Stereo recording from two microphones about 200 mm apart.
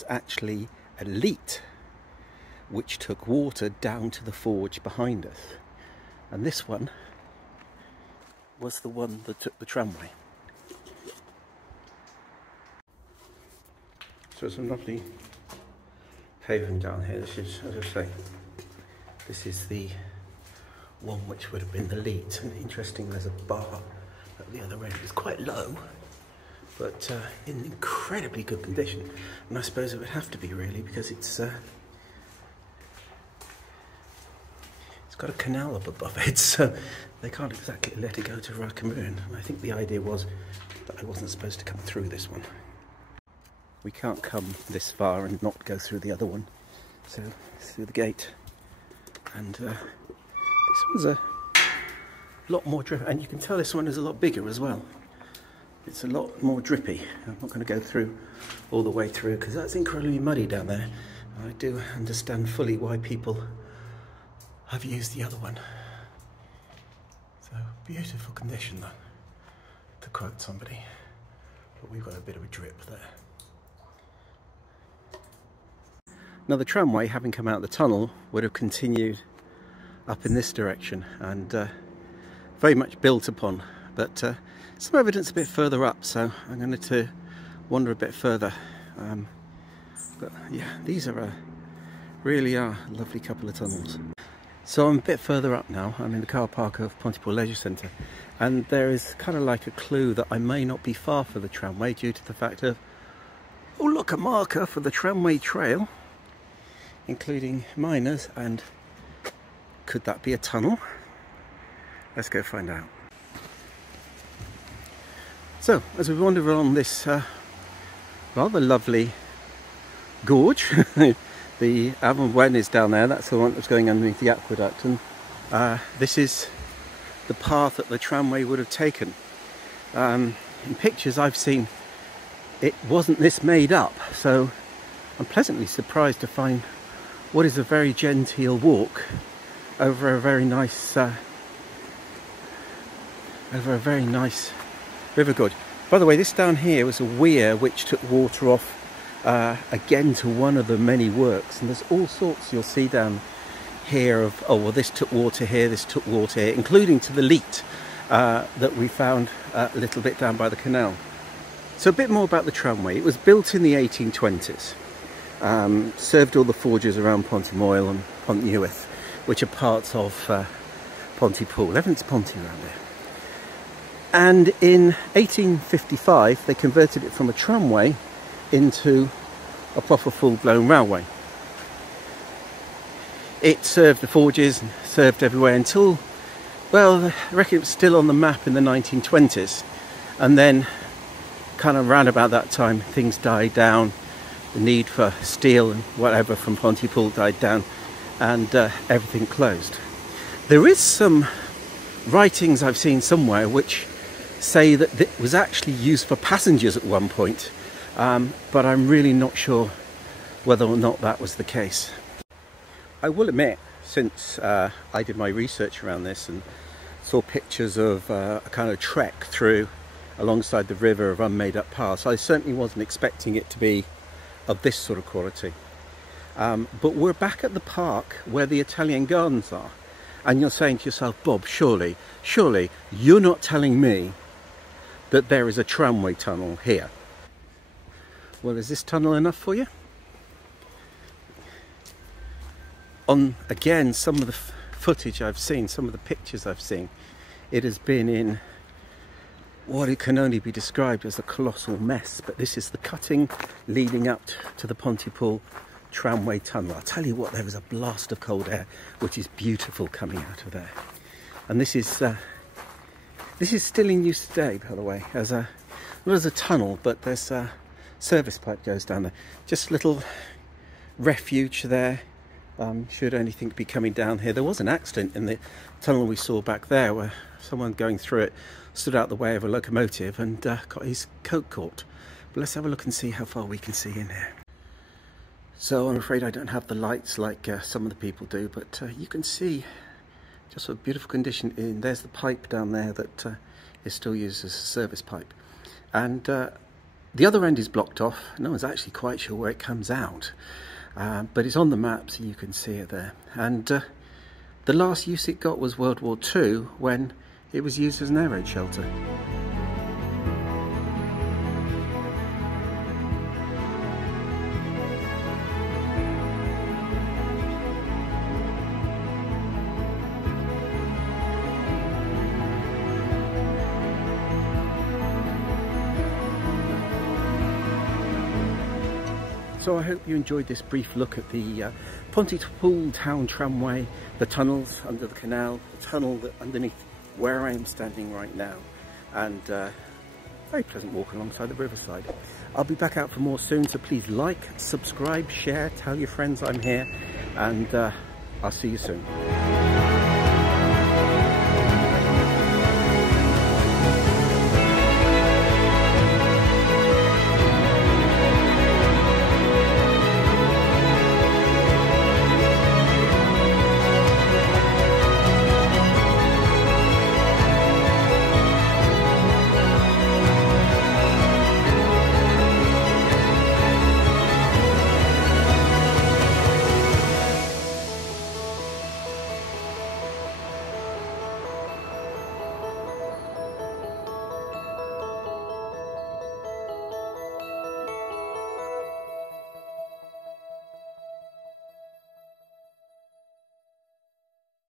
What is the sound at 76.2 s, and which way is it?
A man's voice, 5° right (ahead or behind).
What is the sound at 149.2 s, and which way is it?
Speech, centre (ahead or behind).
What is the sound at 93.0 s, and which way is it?
Speech, centre (ahead or behind).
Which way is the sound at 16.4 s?
Centre (ahead or behind).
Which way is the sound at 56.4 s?
15° right (ahead or behind).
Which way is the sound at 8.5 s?
10° left (ahead or behind).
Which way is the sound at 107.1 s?
Centre (ahead or behind).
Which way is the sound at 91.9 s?
Centre (ahead or behind).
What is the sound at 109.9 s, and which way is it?
Speech, centre (ahead or behind).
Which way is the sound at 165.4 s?
15° right (ahead or behind).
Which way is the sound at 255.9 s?
10° right (ahead or behind).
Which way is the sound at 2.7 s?
Centre (ahead or behind).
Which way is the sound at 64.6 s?
Centre (ahead or behind).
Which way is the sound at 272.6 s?
15° right (ahead or behind).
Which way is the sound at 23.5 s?
15° right (ahead or behind).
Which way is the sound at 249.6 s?
Centre (ahead or behind).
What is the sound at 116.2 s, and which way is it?
Speech, 5° left (ahead or behind).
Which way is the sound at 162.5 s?
Centre (ahead or behind).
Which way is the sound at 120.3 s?
10° right (ahead or behind).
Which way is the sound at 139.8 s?
5° right (ahead or behind).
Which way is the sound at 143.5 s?
Centre (ahead or behind).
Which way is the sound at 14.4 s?
Centre (ahead or behind).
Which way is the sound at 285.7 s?
5° right (ahead or behind).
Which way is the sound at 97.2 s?
5° left (ahead or behind).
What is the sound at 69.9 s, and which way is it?
Speech, 5° left (ahead or behind).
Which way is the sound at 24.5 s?
5° right (ahead or behind).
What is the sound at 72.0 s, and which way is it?
Speech, 5° left (ahead or behind).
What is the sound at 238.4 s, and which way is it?
Speech, centre (ahead or behind).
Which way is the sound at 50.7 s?
25° right (ahead or behind).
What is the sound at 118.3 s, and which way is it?
Speech, 5° right (ahead or behind).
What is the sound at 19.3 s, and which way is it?
Speech, 10° right (ahead or behind).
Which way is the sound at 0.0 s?
Centre (ahead or behind).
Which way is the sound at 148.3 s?
15° left (ahead or behind).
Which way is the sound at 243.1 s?
Centre (ahead or behind).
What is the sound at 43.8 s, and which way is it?
Speech, 5° right (ahead or behind).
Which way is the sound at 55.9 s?
Centre (ahead or behind).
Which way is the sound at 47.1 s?
15° right (ahead or behind).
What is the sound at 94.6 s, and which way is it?
Speech, centre (ahead or behind).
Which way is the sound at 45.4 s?
15° right (ahead or behind).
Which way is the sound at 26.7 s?
Centre (ahead or behind).